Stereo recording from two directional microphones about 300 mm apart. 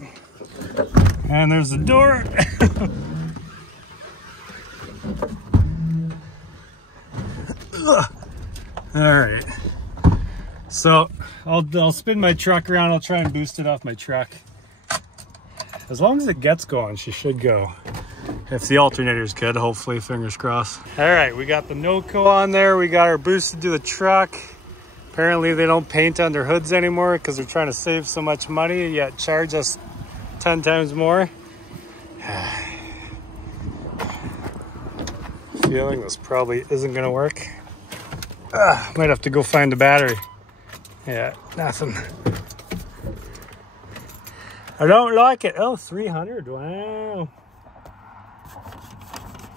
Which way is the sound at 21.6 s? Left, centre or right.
Right.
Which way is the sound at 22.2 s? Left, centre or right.
Centre.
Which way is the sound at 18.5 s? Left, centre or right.
Centre.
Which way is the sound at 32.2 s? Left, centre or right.
Centre.